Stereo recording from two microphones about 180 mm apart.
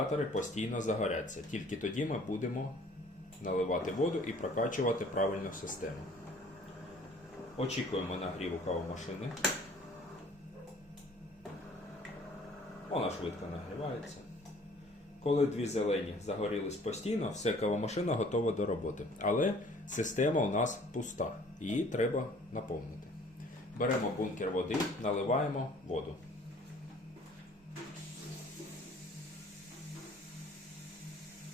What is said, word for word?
Акумулятори постійно загоряться. Тільки тоді ми будемо наливати воду і прокачувати правильну систему. Очікуємо нагріву кавомашини. Вона швидко нагрівається. Коли дві зелені загорілись постійно, все, кавомашина готова до роботи. Але система у нас пуста. Її треба наповнити. Беремо бункер води, наливаємо воду.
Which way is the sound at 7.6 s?
35° left (ahead or behind).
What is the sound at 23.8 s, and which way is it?
Speech, 50° left (ahead or behind).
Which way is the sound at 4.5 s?
45° left (ahead or behind).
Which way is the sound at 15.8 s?
35° left (ahead or behind).